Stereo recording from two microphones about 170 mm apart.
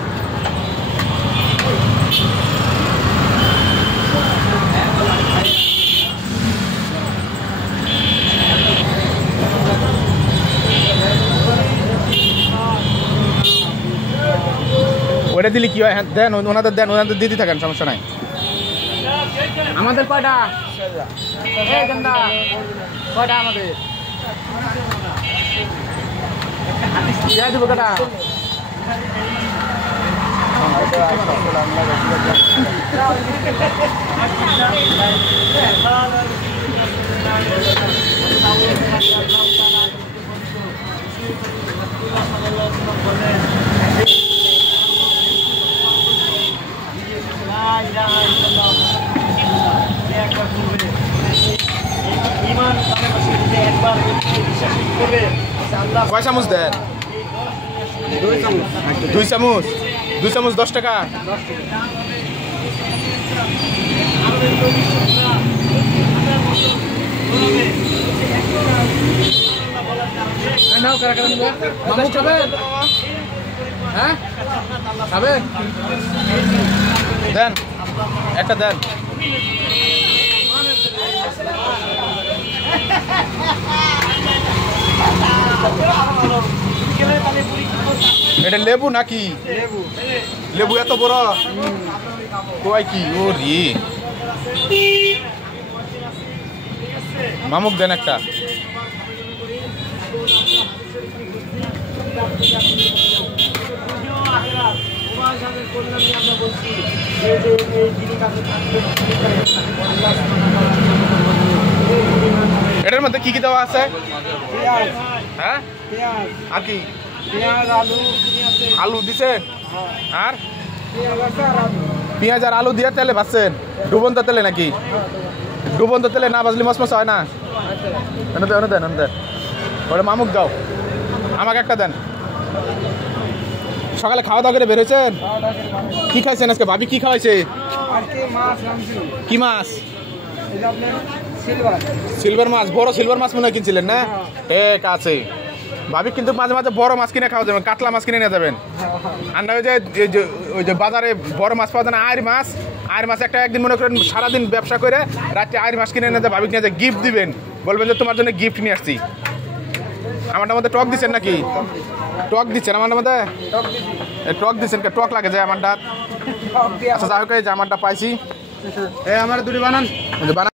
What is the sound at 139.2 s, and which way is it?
A man's voice, 40° right (ahead or behind).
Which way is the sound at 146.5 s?
40° right (ahead or behind).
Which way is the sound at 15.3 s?
10° left (ahead or behind).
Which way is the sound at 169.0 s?
5° left (ahead or behind).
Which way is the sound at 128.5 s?
10° right (ahead or behind).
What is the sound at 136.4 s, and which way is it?
A man's voice, 40° right (ahead or behind).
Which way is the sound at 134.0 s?
40° right (ahead or behind).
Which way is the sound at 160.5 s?
50° right (ahead or behind).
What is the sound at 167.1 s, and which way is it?
Speech, 15° right (ahead or behind).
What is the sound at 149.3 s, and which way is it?
A man's voice, 50° right (ahead or behind).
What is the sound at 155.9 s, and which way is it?
A man's voice, 55° right (ahead or behind).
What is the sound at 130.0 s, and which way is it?
A man's voice, 25° right (ahead or behind).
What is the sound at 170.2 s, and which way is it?
Speech, 20° right (ahead or behind).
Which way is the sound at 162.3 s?
55° right (ahead or behind).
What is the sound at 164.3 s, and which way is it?
Speech, 35° right (ahead or behind).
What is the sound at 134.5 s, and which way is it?
Speech, 45° right (ahead or behind).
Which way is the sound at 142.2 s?
35° right (ahead or behind).